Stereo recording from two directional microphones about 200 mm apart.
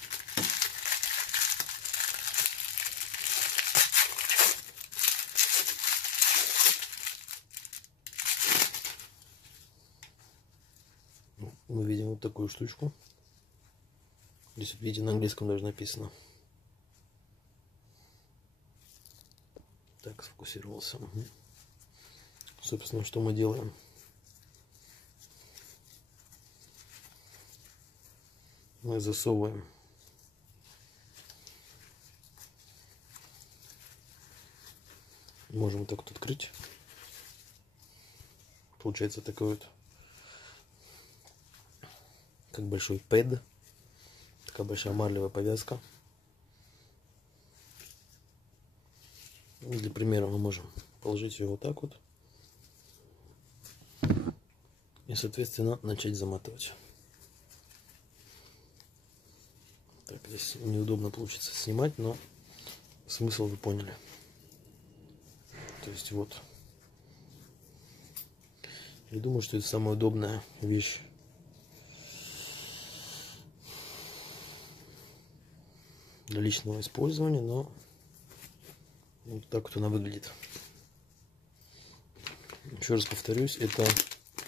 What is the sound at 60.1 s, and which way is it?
Speech, 30° left (ahead or behind).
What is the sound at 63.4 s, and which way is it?
Speech, 20° left (ahead or behind).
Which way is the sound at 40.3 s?
20° left (ahead or behind).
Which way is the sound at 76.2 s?
20° left (ahead or behind).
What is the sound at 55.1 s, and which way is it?
Speech, 30° left (ahead or behind).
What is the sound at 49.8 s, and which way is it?
Speech, 20° left (ahead or behind).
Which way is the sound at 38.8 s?
20° left (ahead or behind).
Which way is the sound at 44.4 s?
20° left (ahead or behind).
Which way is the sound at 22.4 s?
25° left (ahead or behind).